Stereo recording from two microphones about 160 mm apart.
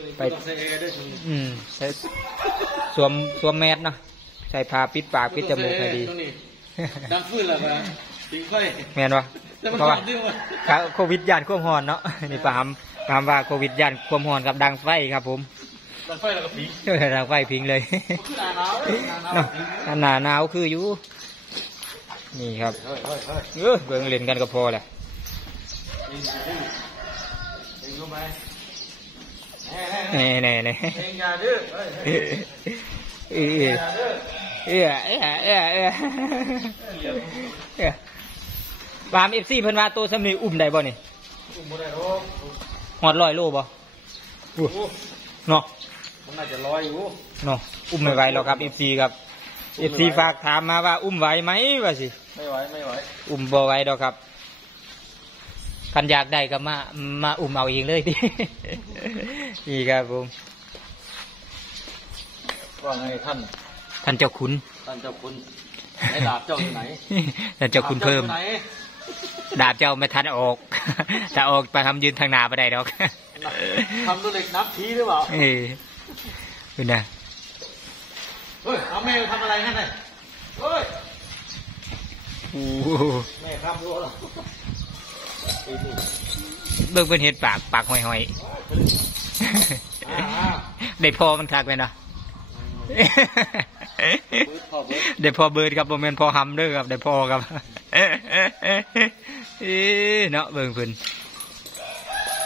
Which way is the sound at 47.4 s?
5° left (ahead or behind).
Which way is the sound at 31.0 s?
15° right (ahead or behind).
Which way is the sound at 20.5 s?
15° left (ahead or behind).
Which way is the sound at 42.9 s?
10° left (ahead or behind).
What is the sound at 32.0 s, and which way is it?
Speech, 10° left (ahead or behind).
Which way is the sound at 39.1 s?
10° left (ahead or behind).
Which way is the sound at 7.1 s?
90° right.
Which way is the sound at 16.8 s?
10° left (ahead or behind).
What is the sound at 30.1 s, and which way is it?
Speech, 15° left (ahead or behind).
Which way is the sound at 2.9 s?
10° left (ahead or behind).